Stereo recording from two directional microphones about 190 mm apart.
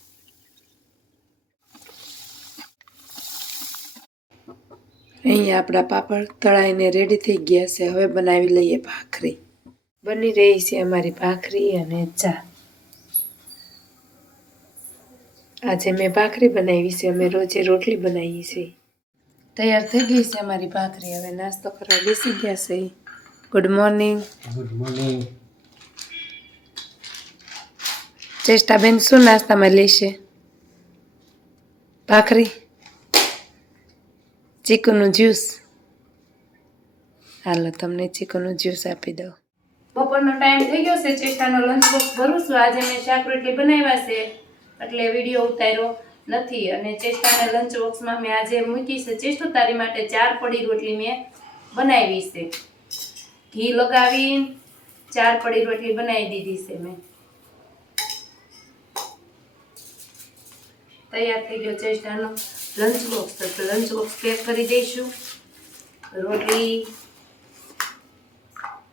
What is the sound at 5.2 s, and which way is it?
A woman's voice, 10° right (ahead or behind).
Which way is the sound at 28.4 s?
5° left (ahead or behind).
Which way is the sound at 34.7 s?
5° right (ahead or behind).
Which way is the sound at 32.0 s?
Centre (ahead or behind).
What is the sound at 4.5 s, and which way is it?
Chicken, 25° left (ahead or behind).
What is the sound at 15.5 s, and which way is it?
A woman's voice, 5° left (ahead or behind).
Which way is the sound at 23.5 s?
Centre (ahead or behind).